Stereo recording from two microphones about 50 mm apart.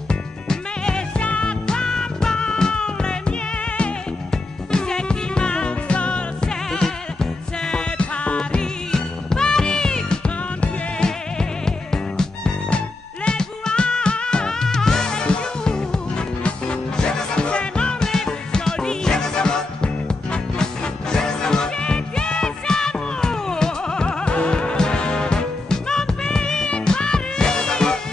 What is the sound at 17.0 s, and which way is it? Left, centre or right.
Music, centre.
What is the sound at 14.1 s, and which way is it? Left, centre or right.
Music, centre.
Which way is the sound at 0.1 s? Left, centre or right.
Centre.